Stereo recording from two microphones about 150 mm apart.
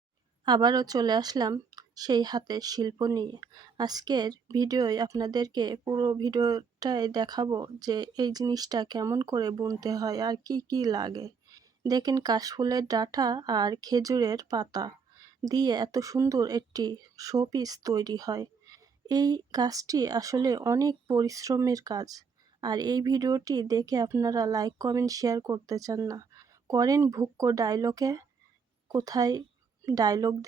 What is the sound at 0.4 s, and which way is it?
Speech, 30° right (ahead or behind).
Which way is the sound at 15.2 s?
25° right (ahead or behind).